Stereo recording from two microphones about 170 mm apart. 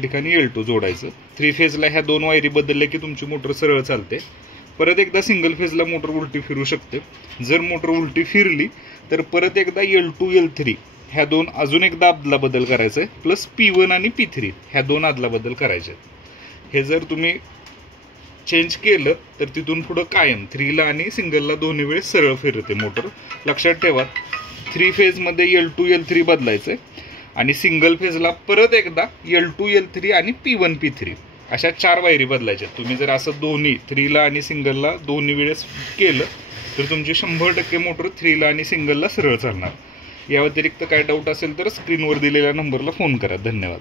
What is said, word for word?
ठिकाणी L two जोडायचं. Three फेजला ह्या दोन वायरी बदलल्या की तुमची मोटर सरळ चालते. परत एकदा सिंगल फेजला मोटर उलटी फिरू शकते. जर मोटर उलटी फिरली तर परत एकदा एल टू एल थ्री ह्या दोन अजून एकदा अदला बदल करायचा आहे, प्लस पी वन आणि पी थ्री ह्या दोन अदला बदल करायचे. हे जर तुम्ही चेंज केलं तर तिथून पुढं कायम थ्रीला आणि सिंगलला दोन्ही वेळेस सरळ फिरते मोटर. लक्षात ठेवा, थ्री फेजमध्ये एल टू एल थ्री बदलायचं आहे आणि सिंगल फेजला परत एकदा एल टू एल थ्री आणि पी वन पी थ्री अशा चार वायरी बदलायच्या. तुम्ही जर असं दोन्ही थ्रीला आणि सिंगलला दोन्ही वेळेस केलं तर तुमची शंभर टक्के मोटर थ्रीला आणि सिंगलला सरळ चालणार. या व्यतिरिक्त काय डाऊट असेल तर स्क्रीनवर दिलेल्या नंबरला फोन करा. धन्यवाद.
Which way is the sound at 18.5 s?
50° left (ahead or behind).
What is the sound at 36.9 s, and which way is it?
Speech, 55° left (ahead or behind).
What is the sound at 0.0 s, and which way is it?
Speech, 55° left (ahead or behind).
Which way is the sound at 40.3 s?
55° left (ahead or behind).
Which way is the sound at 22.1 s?
45° left (ahead or behind).